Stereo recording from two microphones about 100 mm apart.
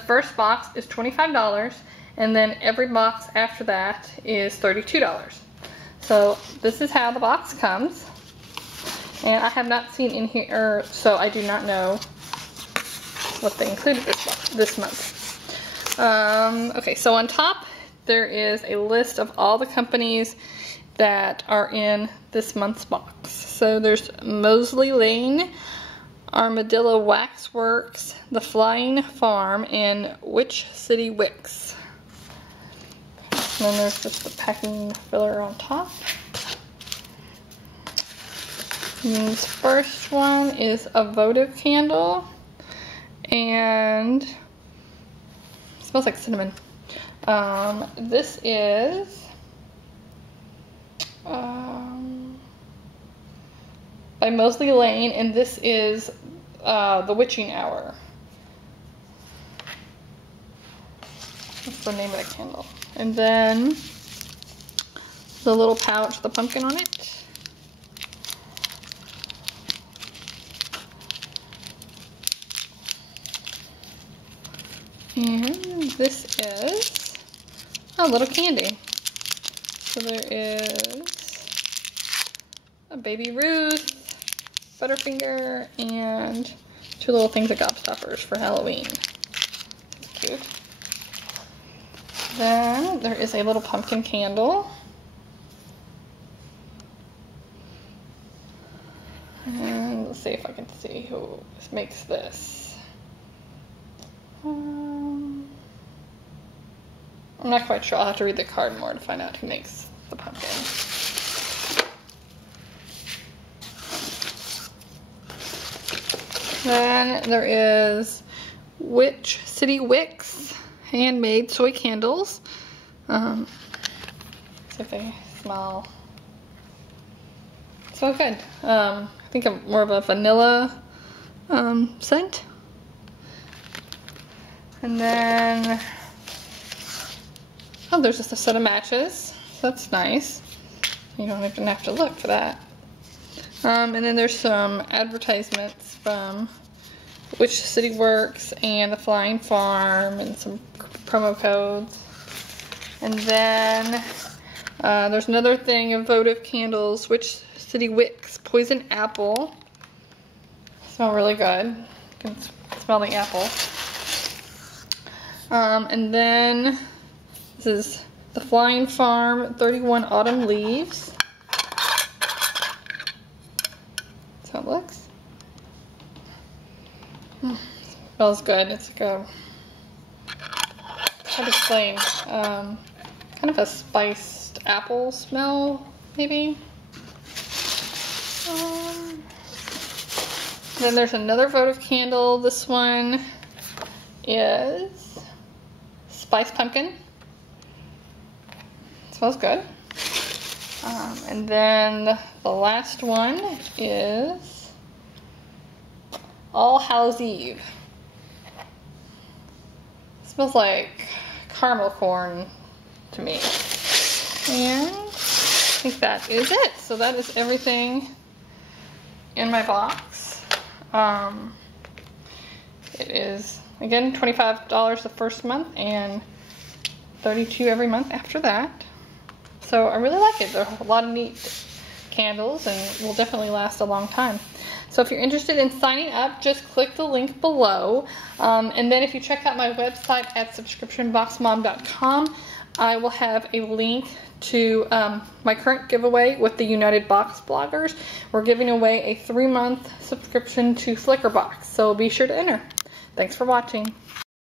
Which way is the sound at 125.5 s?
30° right (ahead or behind).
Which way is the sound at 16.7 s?
70° right (ahead or behind).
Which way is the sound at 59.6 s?
Centre (ahead or behind).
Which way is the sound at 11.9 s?
Centre (ahead or behind).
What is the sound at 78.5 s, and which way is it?
Crumpling, 5° right (ahead or behind).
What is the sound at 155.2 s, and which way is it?
Speech, 65° right (ahead or behind).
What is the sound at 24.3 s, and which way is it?
Speech, 70° right (ahead or behind).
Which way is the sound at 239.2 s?
35° right (ahead or behind).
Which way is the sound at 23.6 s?
60° right (ahead or behind).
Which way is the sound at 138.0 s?
65° right (ahead or behind).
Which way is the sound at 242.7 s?
50° right (ahead or behind).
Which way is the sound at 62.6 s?
5° right (ahead or behind).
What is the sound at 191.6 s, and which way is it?
A woman's voice, 60° right (ahead or behind).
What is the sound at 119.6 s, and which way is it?
A woman's voice, 45° right (ahead or behind).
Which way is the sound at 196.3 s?
30° right (ahead or behind).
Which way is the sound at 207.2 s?
55° right (ahead or behind).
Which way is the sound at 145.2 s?
70° right (ahead or behind).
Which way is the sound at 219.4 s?
20° right (ahead or behind).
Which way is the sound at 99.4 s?
50° right (ahead or behind).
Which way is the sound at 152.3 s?
Centre (ahead or behind).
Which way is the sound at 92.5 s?
35° right (ahead or behind).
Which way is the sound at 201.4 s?
20° right (ahead or behind).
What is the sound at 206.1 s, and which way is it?
A woman's voice, 40° right (ahead or behind).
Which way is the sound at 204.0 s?
30° right (ahead or behind).